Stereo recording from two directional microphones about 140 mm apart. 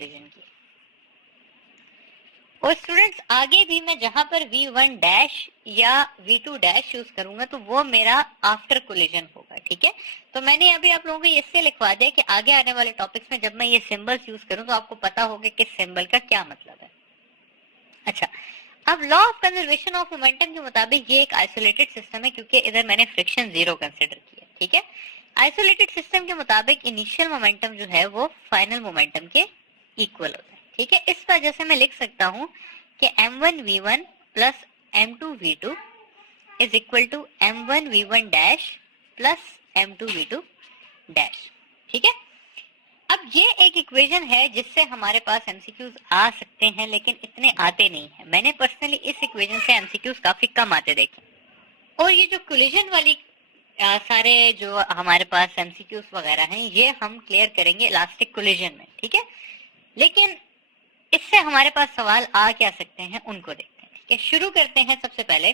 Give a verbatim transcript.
की। और स्टूडेंट्स आगे भी मैं जहां पर वी वन डैश या वी टू डैश यूज करूंगा तो वो मेरा आफ्टर कोलिजन होगा, ठीक है। तो मैंने अभी आप लोगों को इससे लिखवा दिया कि आगे आने वाले टॉपिक्स में जब मैं ये सिंबल्स यूज करूं तो आपको पता होगा किस सिंबल का क्या मतलब है। अच्छा, अब law of conservation of momentum के मुताबिक ये एक आइसोलेटेड सिस्टम है क्योंकि इधर मैंने फ्रिक्शन जीरो कंसिडर किया, ठीक है। आइसोलेटेड सिस्टम के मुताबिक इनिशियल मोमेंटम जो है वो फाइनल मोमेंटम के इक्वल होता है, ठीक है। इस वजह से मैं लिख सकता हूं कि M one we one plus M to we two is equal to M one we one dash plus M to we to dash, ठीक है। अब ये एक इक्वेशन है जिससे हमारे पास एमसीक्यूज आ सकते हैं लेकिन इतने आते नहीं है। मैंने पर्सनली इस इक्वेशन से एमसीक्यूज काफी कम आते देखे। और ये जो कोलिजन वाली आ, सारे जो हमारे पास एमसीक्यूज वगैरह हैं ये हम क्लियर करेंगे इलास्टिक कोलिजन में, ठीक है। लेकिन इससे हमारे पास सवाल आ क्या सकते हैं उनको देखते हैं, ठीक है। शुरू करते हैं सबसे पहले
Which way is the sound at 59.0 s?
15° right (ahead or behind).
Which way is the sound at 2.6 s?
20° right (ahead or behind).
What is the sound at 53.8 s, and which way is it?
Speech, 45° right (ahead or behind).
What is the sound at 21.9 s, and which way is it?
A woman's voice, 20° right (ahead or behind).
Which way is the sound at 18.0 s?
20° right (ahead or behind).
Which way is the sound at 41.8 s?
35° right (ahead or behind).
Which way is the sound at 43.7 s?
15° right (ahead or behind).